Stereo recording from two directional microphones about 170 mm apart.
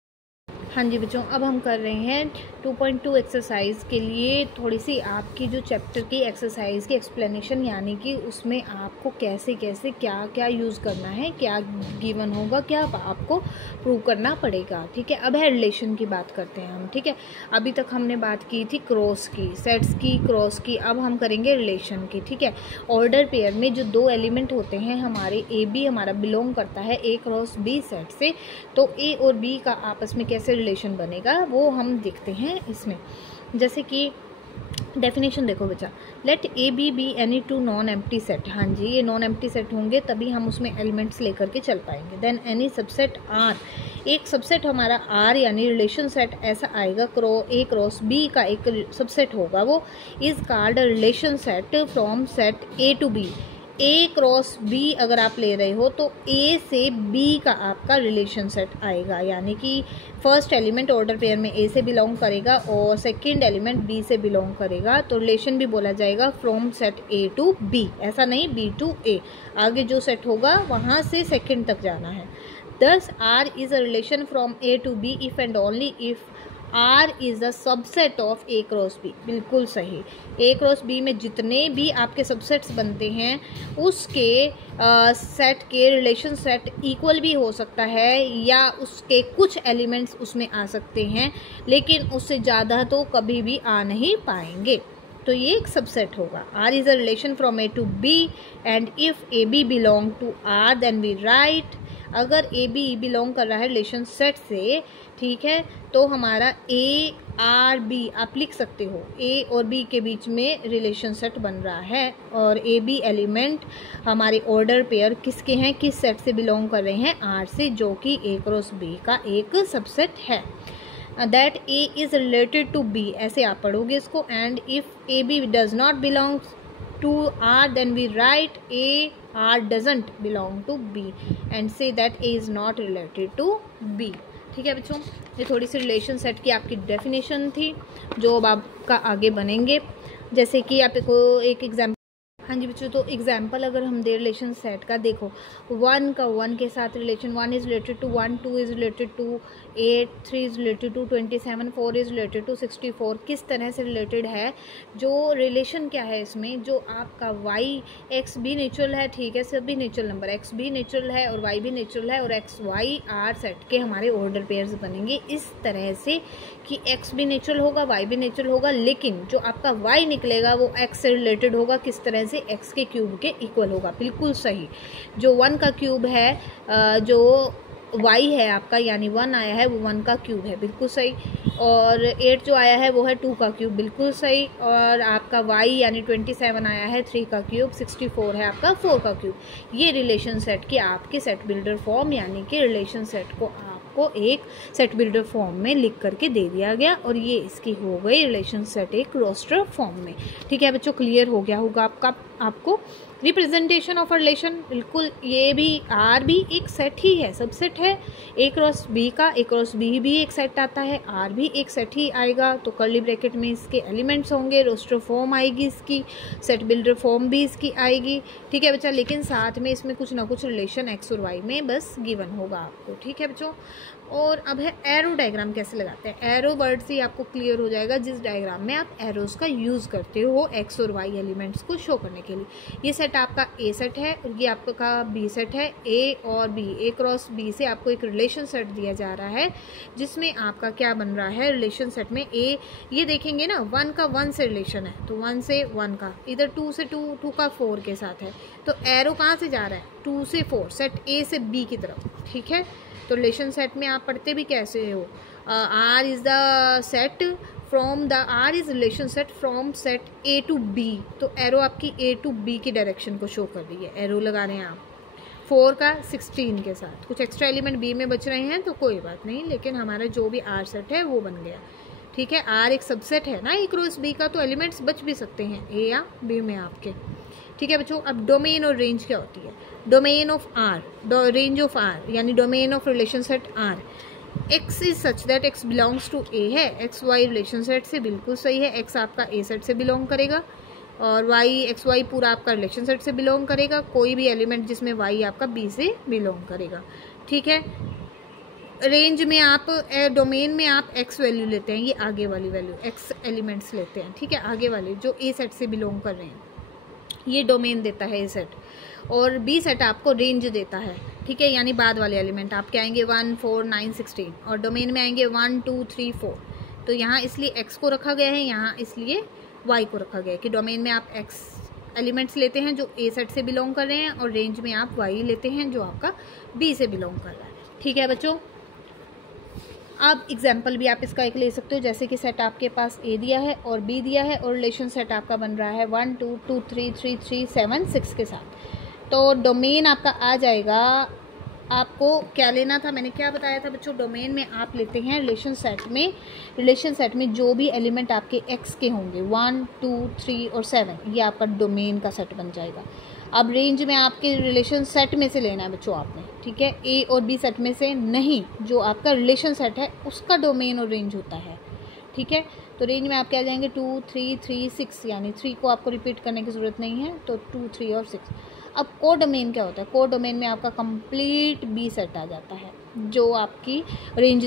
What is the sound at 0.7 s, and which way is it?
A woman's voice, 45° left (ahead or behind).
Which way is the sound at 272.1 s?
60° left (ahead or behind).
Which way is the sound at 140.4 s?
40° left (ahead or behind).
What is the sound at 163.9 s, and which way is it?
A woman's voice, 40° left (ahead or behind).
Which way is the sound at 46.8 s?
40° left (ahead or behind).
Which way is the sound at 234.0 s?
50° left (ahead or behind).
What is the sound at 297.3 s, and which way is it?
Speech, 65° left (ahead or behind).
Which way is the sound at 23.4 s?
40° left (ahead or behind).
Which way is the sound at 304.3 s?
60° left (ahead or behind).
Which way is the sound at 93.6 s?
40° left (ahead or behind).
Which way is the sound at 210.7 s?
40° left (ahead or behind).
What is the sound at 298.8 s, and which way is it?
Speech, 60° left (ahead or behind).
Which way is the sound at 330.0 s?
40° left (ahead or behind).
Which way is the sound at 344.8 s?
40° left (ahead or behind).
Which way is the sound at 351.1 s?
30° left (ahead or behind).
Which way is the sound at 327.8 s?
50° left (ahead or behind).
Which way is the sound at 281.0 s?
55° left (ahead or behind).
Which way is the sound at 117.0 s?
40° left (ahead or behind).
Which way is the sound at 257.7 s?
55° left (ahead or behind).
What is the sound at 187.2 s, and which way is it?
A woman's voice, 40° left (ahead or behind).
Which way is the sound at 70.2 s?
40° left (ahead or behind).